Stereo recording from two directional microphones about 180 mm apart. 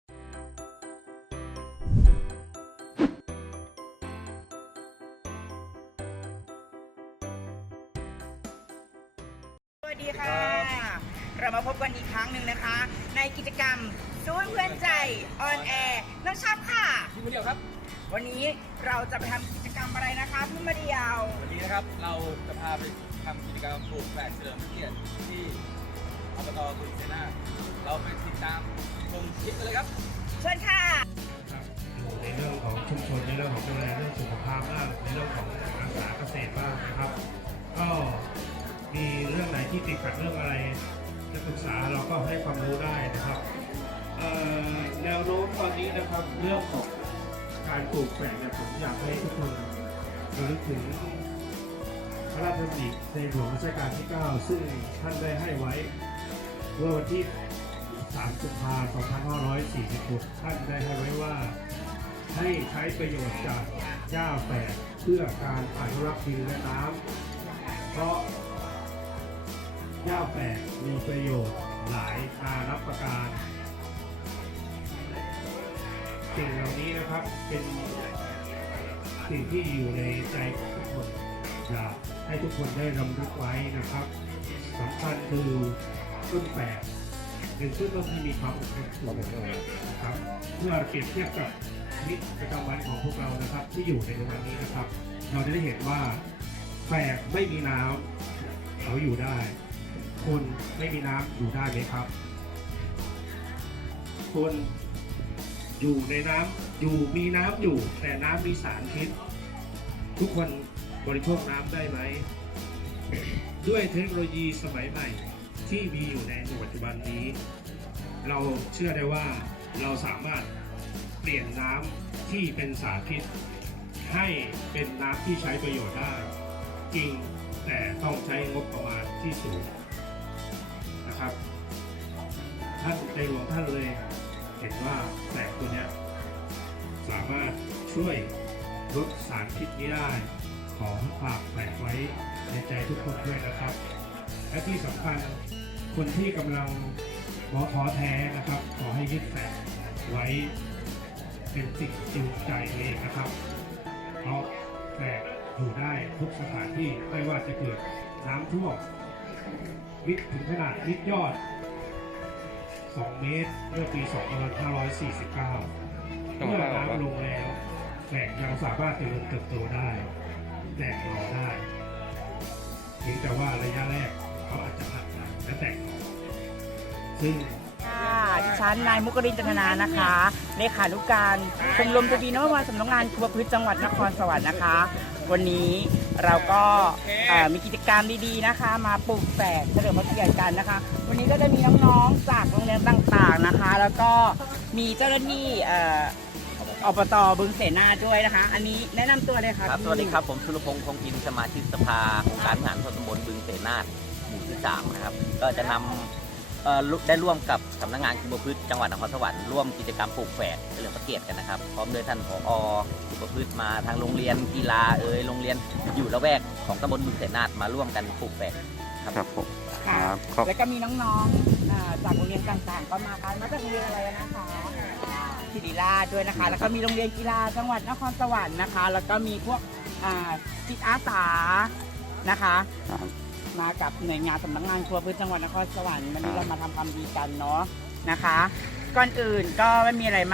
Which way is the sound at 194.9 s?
35° left (ahead or behind).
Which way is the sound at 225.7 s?
20° right (ahead or behind).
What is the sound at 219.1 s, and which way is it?
Speech, 5° left (ahead or behind).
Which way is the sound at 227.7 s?
5° left (ahead or behind).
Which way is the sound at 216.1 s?
Centre (ahead or behind).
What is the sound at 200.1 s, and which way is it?
Speech, 5° right (ahead or behind).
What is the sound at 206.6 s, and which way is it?
Speech, centre (ahead or behind).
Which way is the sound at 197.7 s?
40° right (ahead or behind).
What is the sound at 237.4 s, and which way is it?
Speech, 15° left (ahead or behind).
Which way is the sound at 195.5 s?
20° left (ahead or behind).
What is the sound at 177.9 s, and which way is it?
Music, 10° right (ahead or behind).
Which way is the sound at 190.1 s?
15° right (ahead or behind).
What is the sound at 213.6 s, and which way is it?
Speech, 5° right (ahead or behind).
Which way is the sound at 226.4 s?
15° right (ahead or behind).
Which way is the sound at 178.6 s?
10° right (ahead or behind).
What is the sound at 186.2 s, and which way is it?
Speech, 5° right (ahead or behind).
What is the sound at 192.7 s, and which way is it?
Speech, centre (ahead or behind).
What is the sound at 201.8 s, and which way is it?
Speech, 5° right (ahead or behind).